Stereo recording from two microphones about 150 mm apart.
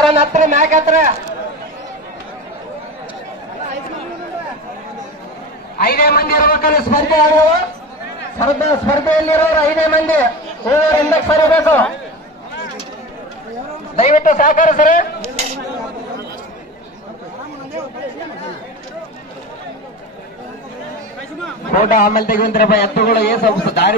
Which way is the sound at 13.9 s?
50° left (ahead or behind).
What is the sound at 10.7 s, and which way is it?
A man's voice, 20° left (ahead or behind).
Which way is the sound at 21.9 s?
80° left.